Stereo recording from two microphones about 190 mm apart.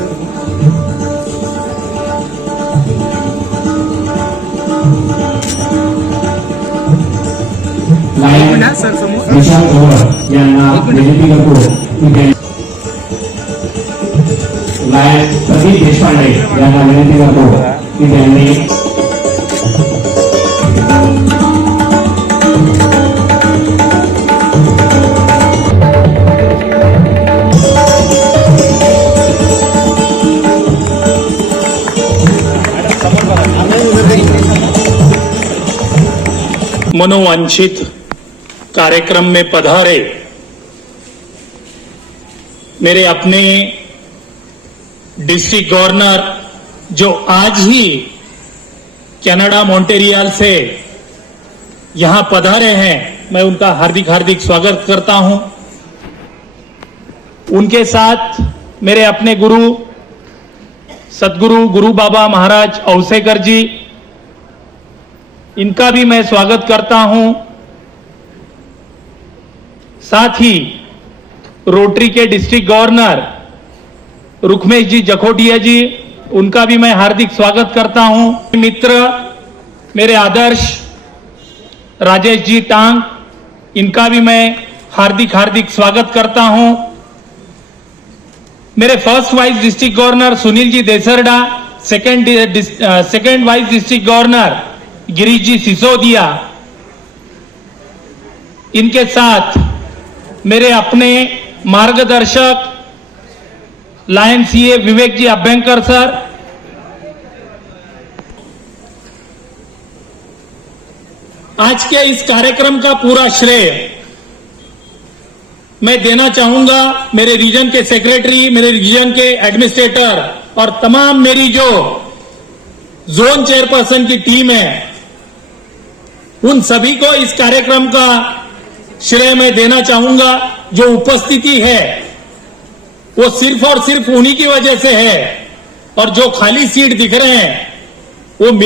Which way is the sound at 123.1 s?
25° left (ahead or behind).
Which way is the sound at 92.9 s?
Centre (ahead or behind).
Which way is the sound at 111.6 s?
25° left (ahead or behind).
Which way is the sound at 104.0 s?
Centre (ahead or behind).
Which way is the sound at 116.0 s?
25° left (ahead or behind).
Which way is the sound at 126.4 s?
20° left (ahead or behind).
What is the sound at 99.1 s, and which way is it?
A man's voice, centre (ahead or behind).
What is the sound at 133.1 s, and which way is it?
A man's voice, 20° left (ahead or behind).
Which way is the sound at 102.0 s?
Centre (ahead or behind).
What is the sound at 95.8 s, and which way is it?
A man's voice, centre (ahead or behind).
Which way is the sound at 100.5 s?
Centre (ahead or behind).